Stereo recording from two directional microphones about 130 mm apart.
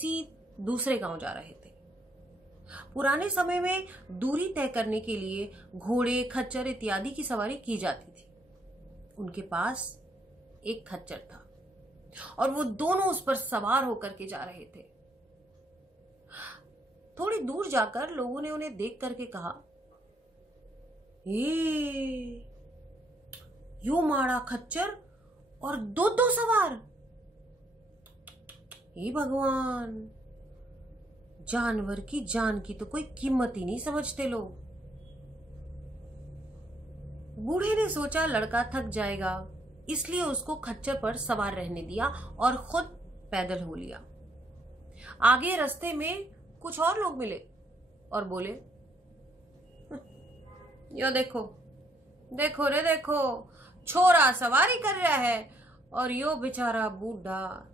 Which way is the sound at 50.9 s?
15° right (ahead or behind).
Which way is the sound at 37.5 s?
10° right (ahead or behind).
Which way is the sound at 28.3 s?
10° right (ahead or behind).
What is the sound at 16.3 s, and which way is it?
Gasp, 15° right (ahead or behind).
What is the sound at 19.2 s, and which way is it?
Speech, 20° right (ahead or behind).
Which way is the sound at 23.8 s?
10° right (ahead or behind).